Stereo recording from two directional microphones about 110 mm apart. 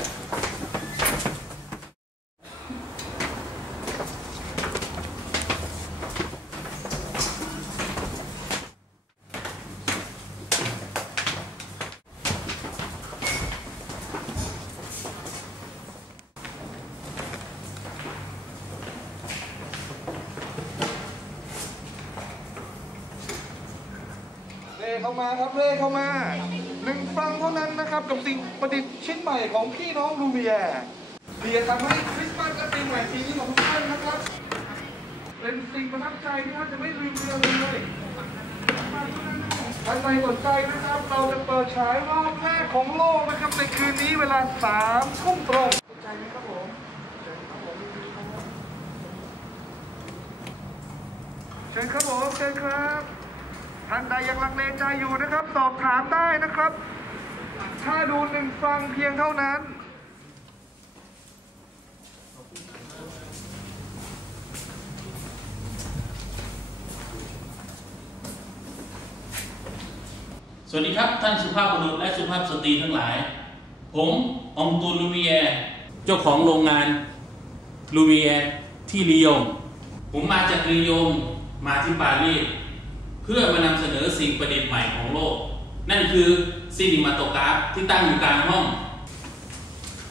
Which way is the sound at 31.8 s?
Centre (ahead or behind).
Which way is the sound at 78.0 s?
15° right (ahead or behind).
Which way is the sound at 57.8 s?
10° right (ahead or behind).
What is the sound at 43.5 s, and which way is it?
A woman's voice, 20° right (ahead or behind).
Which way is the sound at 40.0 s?
15° right (ahead or behind).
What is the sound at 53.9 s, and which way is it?
A man's voice, 15° right (ahead or behind).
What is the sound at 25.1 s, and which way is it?
Speech, 5° right (ahead or behind).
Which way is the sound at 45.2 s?
5° right (ahead or behind).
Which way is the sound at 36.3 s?
25° right (ahead or behind).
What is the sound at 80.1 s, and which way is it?
Speech, centre (ahead or behind).